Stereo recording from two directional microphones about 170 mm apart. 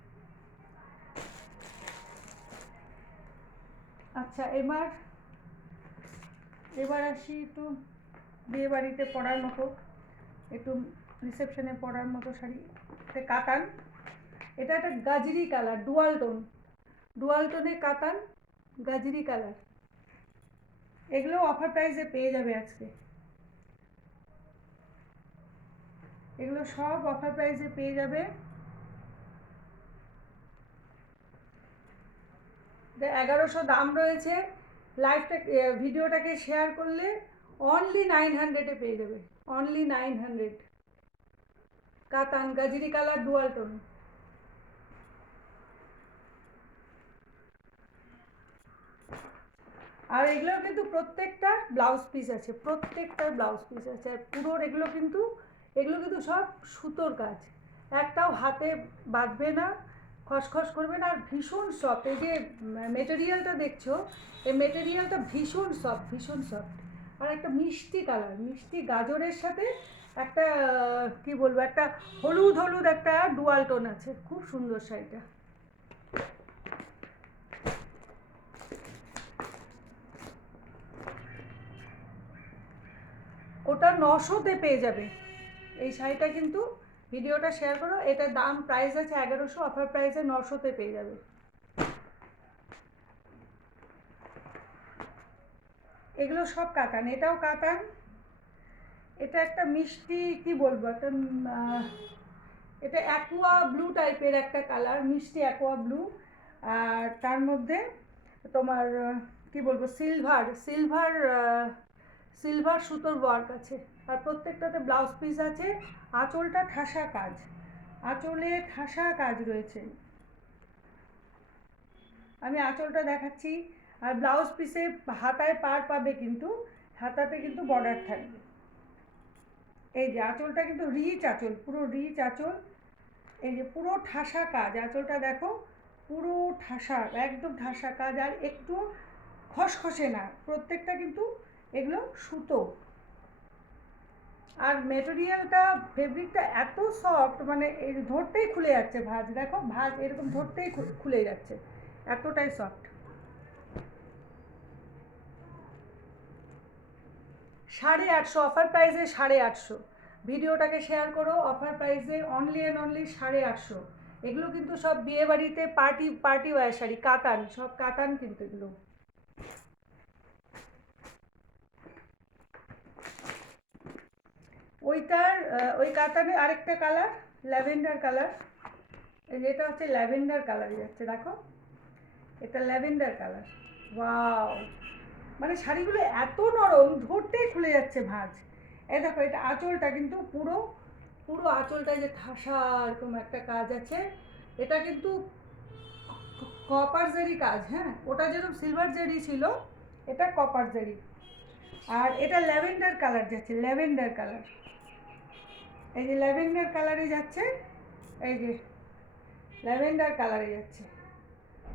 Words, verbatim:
আচ্ছা, এবার এবার আসি একটু বিয়ে বাড়িতে পরার মতো, একটু রিসেপশনে পরার মতো শাড়িতে কাতান। এটা একটা গাজরি কালার, ডুয়াল টোন, ডুয়াল টোনে কাতান, গাজরি কালার। এগুলো অফার প্রাইসে পেয়ে যাবে আজকে, এগুলো সব অফার প্রাইসে পেয়ে যাবে। এগারোশো দাম রয়েছে, লাইভটা ভিডিওটাকে শেয়ার করলে অনলি নাইন হান্ড্রেডে পেয়ে যাবে, অনলি নাইন হান্ড্রেড। কাতান গাজরি কালার ডুয়াল টোন। আর এগুলোর কিন্তু প্রত্যেকটার ব্লাউজ পিস আছে, প্রত্যেকটার ব্লাউজ পিস আছে। আর পুরোর এগুলো কিন্তু এগুলো কিন্তু সব সুতোর কাজ, একটাও হাতে বাঁধবে না, খসখস করবে না। আর ভীষণ সফট, এই যে মেটেরিয়ালটা দেখছো, এই মেটেরিয়ালটা ভীষণ সফট, ভীষণ সফট। আর একটা মিষ্টি কালার, মিষ্টি গাজরের সাথে একটা কি বলবো, একটা হলুদ হলুদ একটা ডুয়াল টোন আছে, খুব সুন্দর শাড়িটা। ওটা নশোতে পেয়ে যাবে এই শাড়িটা, কিন্তু ভিডিওটা শেয়ার করো। এটার দাম প্রাইস আছে এগারোশো, অফার প্রাইসে নশোতে পেয়ে যাবে। এগুলো সব কাতান, এটাও কাতান। এটা একটা মিষ্টি কি বলবো, একটা এটা অ্যাকোয়া ব্লু টাইপের একটা কালার, মিষ্টি অ্যাকোয়া ব্লু। আর তার মধ্যে তোমার কি বলবো, সিলভার সিলভার সিলভার সুতোর ওয়ার্ক আছে। আর প্রত্যেকটাতে ব্লাউজ পিস আছে। আঁচলটা ঠাসা কাজ, আঁচলে ঠাসা কাজ রয়েছে। আমি আঁচলটা দেখাচ্ছি। আর ব্লাউজ পিসে হাতায় পার পাবে, কিন্তু হাতাতে কিন্তু বর্ডার থাকবে। এই যে আঁচলটা কিন্তু রিচ আঁচল, পুরো রিচ আঁচল। এই যে পুরো ঠাসা কাজ, আঁচলটা দেখো পুরো ঠাসা, একদম ঠাসা কাজ। আর একটু খসখসে না, প্রত্যেকটা কিন্তু এগুলো সুতো। আর মেটেরিয়ালটা, ফেব্রিকটা এত সফট, মানে এই ধরতেই খুলে যাচ্ছে ভাঁজ, দেখো ভাঁজ এরকম ধরতেই খুলে যাচ্ছে, এতটাই সফট। সাড়ে আটশো অফার প্রাইসে, সাড়ে আটশো। ভিডিওটাকে শেয়ার করো, অফার প্রাইসে অনলি অ্যান্ড অনলি সাড়ে আটশো। এগুলো কিন্তু সব বিয়ে বাড়িতে পার্টি পার্টি ওয়্যার শাড়ি, কাতান, সব কাতান কিন্তু এগুলো। ওইটার ওই কাতানের আরেকটা কালার ল্যাভেন্ডার কালার, এটা হচ্ছে ল্যাভেন্ডার কালারই যাচ্ছে, দেখো এটা ল্যাভেন্ডার কালার। ওয়াও, মানে শাড়িগুলো এত নরম, ধরতেই খুলে যাচ্ছে ভাঁজ। এই দেখো এটা আঁচলটা কিন্তু পুরো পুরো আঁচলটায় যে ঠাসা এরকম একটা কাজ আছে। এটা কিন্তু কপার জারি কাজ, হ্যাঁ, ওটা যেরকম সিলভার জারি ছিল, এটা কপার জারি। আর এটা ল্যাভেন্ডার কালার যাচ্ছে, ল্যাভেন্ডার কালার। এই যে ল্যাভেন্ডার কালারে যাচ্ছে, এই যে ল্যাভেন্ডার কালারে যাচ্ছে।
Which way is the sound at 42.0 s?
25° right (ahead or behind).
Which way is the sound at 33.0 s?
20° right (ahead or behind).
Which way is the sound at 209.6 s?
20° right (ahead or behind).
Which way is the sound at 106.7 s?
15° right (ahead or behind).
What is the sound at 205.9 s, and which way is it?
A woman's voice, 15° right (ahead or behind).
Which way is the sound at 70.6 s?
20° right (ahead or behind).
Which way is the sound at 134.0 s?
20° right (ahead or behind).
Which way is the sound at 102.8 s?
25° right (ahead or behind).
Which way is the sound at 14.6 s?
20° right (ahead or behind).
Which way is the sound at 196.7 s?
25° right (ahead or behind).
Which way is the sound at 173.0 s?
20° left (ahead or behind).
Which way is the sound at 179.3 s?
25° right (ahead or behind).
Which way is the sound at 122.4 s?
15° right (ahead or behind).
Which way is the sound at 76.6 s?
35° left (ahead or behind).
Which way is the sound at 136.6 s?
15° right (ahead or behind).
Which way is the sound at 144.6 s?
20° right (ahead or behind).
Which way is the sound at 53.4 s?
25° right (ahead or behind).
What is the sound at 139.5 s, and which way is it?
A woman's voice, 20° right (ahead or behind).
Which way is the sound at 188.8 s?
15° right (ahead or behind).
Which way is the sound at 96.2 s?
20° right (ahead or behind).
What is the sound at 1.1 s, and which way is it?
Music, 25° left (ahead or behind).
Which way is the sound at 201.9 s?
20° right (ahead or behind).